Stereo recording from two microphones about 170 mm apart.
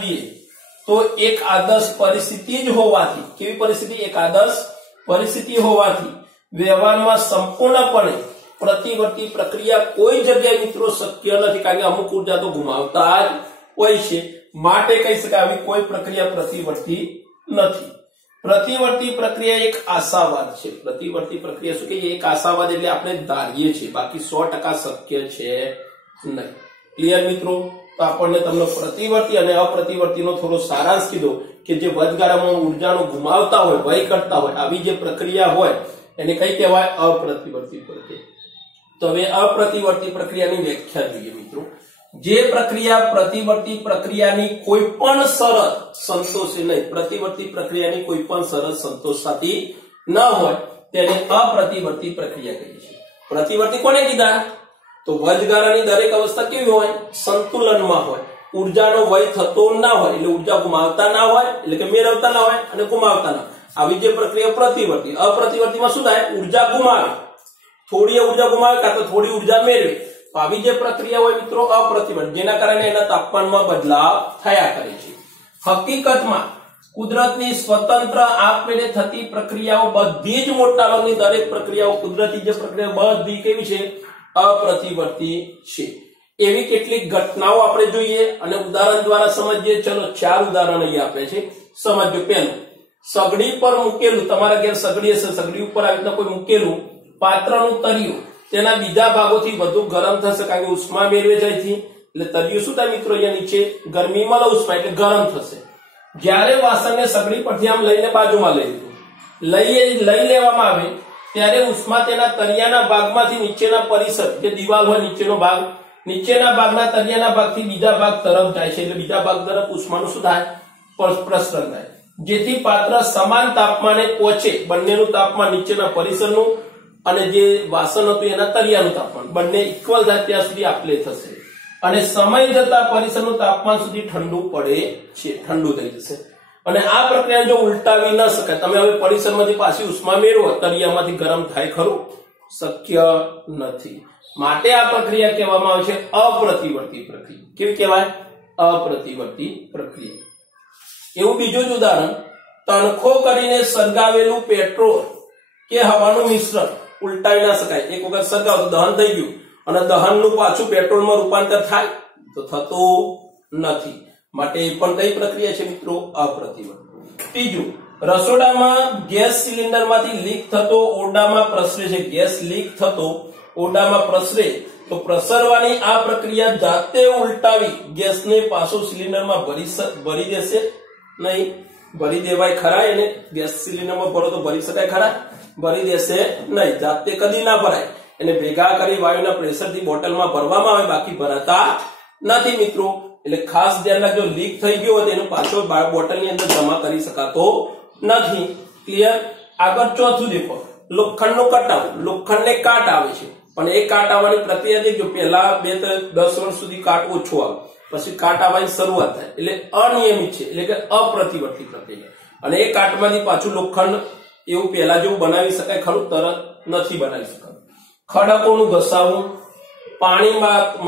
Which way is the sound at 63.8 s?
25° right (ahead or behind).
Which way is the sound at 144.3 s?
15° right (ahead or behind).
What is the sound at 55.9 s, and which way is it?
Speech, 25° right (ahead or behind).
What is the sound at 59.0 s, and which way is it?
Speech, 30° right (ahead or behind).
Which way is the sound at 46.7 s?
25° right (ahead or behind).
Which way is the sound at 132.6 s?
10° right (ahead or behind).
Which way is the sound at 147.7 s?
20° right (ahead or behind).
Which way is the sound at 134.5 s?
20° right (ahead or behind).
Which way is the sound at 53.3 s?
25° right (ahead or behind).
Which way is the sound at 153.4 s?
Centre (ahead or behind).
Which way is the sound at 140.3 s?
10° right (ahead or behind).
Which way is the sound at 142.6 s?
20° right (ahead or behind).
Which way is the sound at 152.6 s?
15° right (ahead or behind).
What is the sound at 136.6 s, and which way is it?
A man's voice, 15° right (ahead or behind).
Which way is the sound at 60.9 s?
25° right (ahead or behind).